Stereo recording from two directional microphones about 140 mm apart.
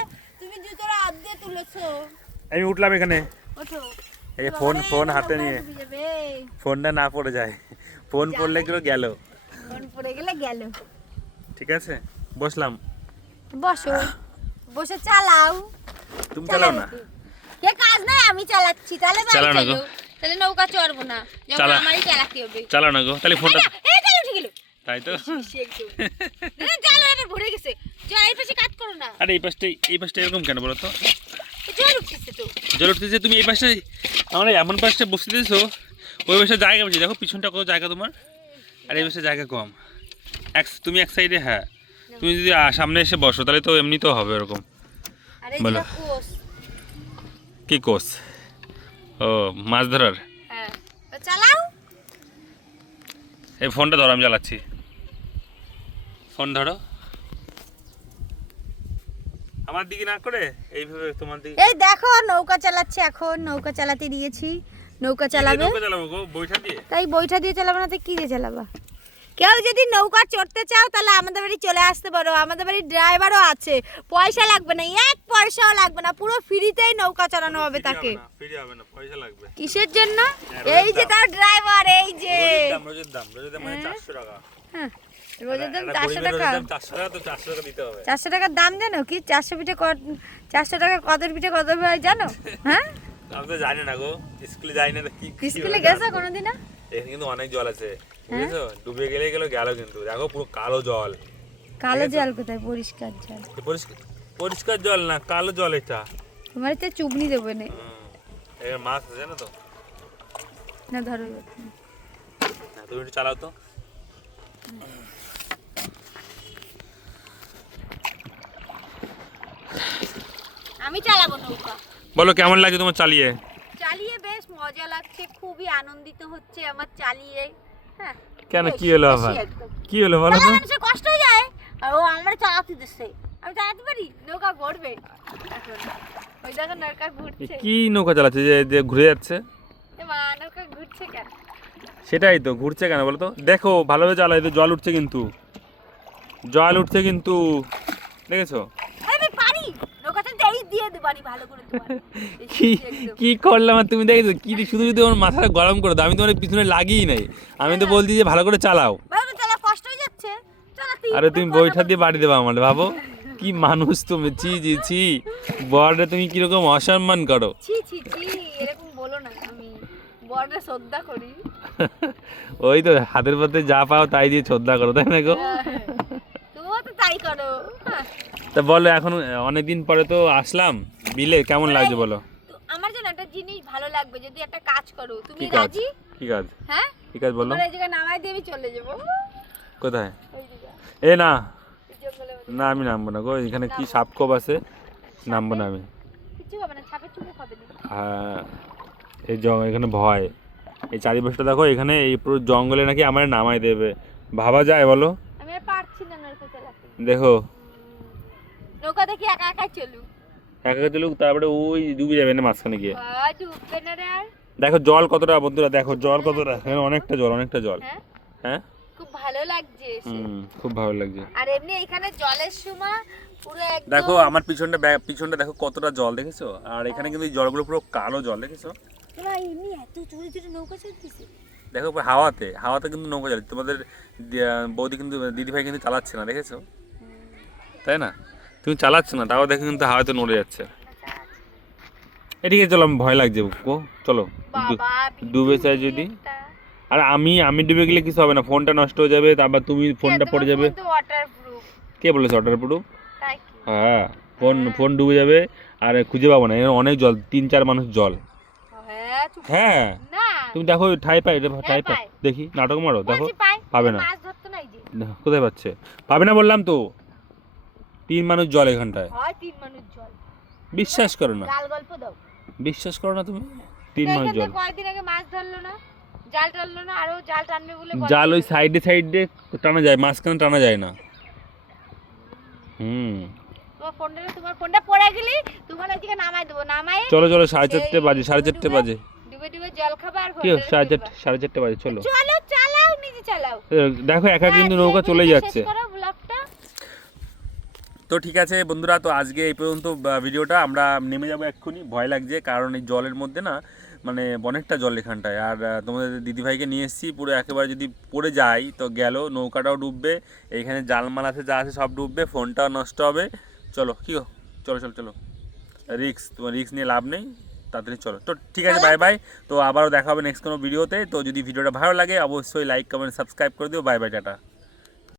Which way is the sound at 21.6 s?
15° right (ahead or behind).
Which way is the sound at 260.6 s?
30° right (ahead or behind).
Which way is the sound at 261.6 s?
45° right (ahead or behind).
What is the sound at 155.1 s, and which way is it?
Speech, 45° right (ahead or behind).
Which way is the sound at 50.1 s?
5° right (ahead or behind).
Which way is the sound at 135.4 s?
Centre (ahead or behind).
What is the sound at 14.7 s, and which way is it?
Speech, 15° right (ahead or behind).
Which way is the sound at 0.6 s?
55° right (ahead or behind).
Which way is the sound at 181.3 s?
40° right (ahead or behind).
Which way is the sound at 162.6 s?
35° right (ahead or behind).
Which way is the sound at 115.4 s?
80° left.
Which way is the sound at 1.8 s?
50° right (ahead or behind).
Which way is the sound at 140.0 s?
40° right (ahead or behind).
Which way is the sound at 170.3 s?
35° right (ahead or behind).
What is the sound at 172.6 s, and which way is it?
Speech, 40° right (ahead or behind).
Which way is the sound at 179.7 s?
70° right (ahead or behind).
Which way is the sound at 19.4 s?
Centre (ahead or behind).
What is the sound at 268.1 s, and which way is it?
Speech, 50° right (ahead or behind).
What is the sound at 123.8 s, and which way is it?
Speech, 30° right (ahead or behind).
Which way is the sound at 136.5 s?
35° right (ahead or behind).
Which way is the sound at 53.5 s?
15° right (ahead or behind).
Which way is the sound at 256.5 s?
25° right (ahead or behind).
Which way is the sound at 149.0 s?
35° right (ahead or behind).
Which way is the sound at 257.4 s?
45° right (ahead or behind).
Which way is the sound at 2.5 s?
15° right (ahead or behind).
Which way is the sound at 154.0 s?
40° right (ahead or behind).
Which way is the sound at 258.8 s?
40° right (ahead or behind).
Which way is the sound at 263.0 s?
50° right (ahead or behind).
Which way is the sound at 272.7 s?
50° right (ahead or behind).